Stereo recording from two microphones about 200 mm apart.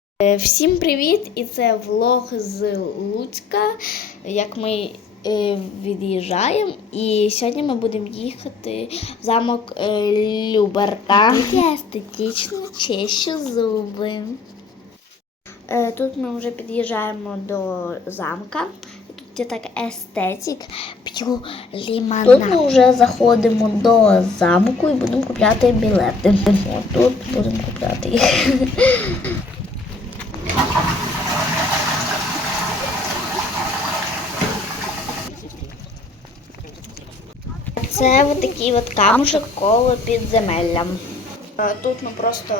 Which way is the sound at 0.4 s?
55° left (ahead or behind).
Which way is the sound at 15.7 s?
15° left (ahead or behind).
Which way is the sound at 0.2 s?
35° left (ahead or behind).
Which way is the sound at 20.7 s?
25° left (ahead or behind).